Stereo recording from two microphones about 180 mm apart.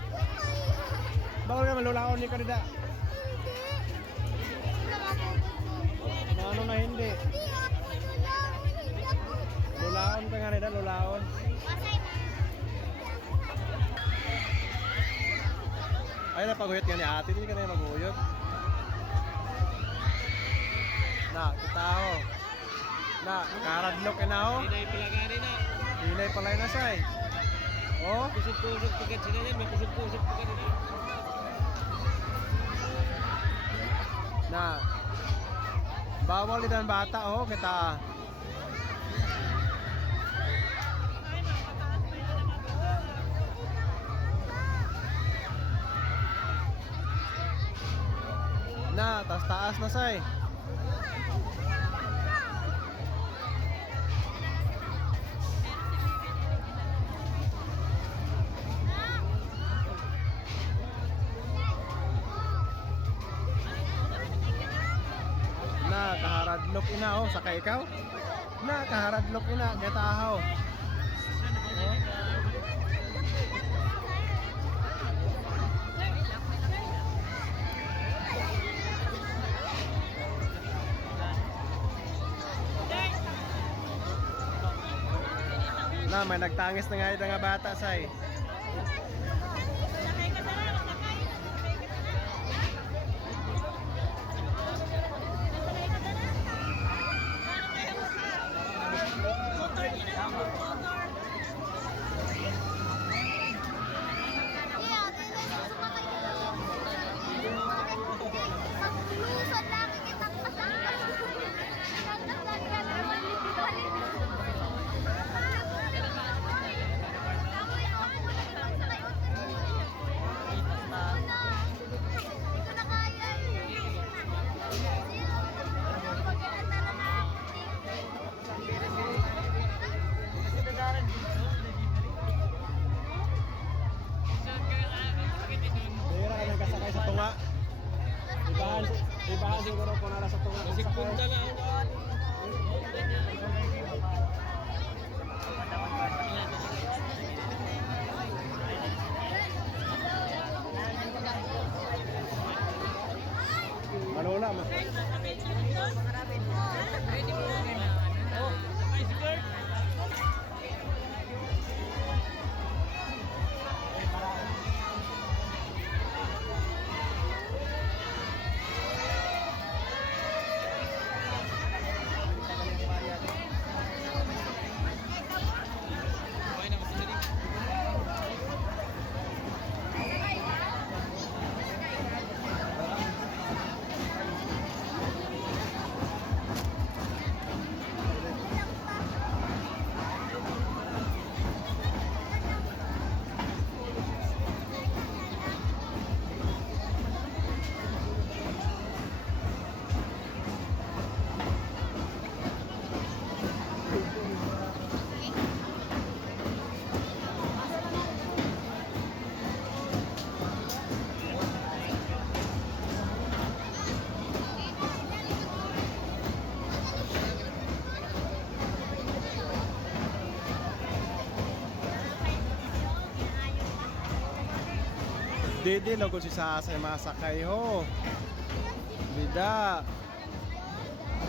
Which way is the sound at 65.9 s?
20° right (ahead or behind).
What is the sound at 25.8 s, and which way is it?
Speech, 15° right (ahead or behind).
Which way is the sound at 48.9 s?
20° right (ahead or behind).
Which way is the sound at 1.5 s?
25° right (ahead or behind).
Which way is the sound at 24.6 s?
50° right (ahead or behind).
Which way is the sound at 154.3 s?
30° right (ahead or behind).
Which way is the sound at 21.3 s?
10° right (ahead or behind).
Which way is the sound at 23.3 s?
10° right (ahead or behind).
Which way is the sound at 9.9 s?
20° right (ahead or behind).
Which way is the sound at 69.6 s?
25° right (ahead or behind).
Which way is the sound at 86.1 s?
20° right (ahead or behind).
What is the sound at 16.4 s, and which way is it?
Speech, 10° left (ahead or behind).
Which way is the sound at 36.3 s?
20° right (ahead or behind).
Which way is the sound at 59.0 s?
15° left (ahead or behind).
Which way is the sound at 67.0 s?
30° right (ahead or behind).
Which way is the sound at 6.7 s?
25° right (ahead or behind).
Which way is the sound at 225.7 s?
30° right (ahead or behind).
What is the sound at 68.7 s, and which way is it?
Speech, 20° right (ahead or behind).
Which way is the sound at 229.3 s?
10° right (ahead or behind).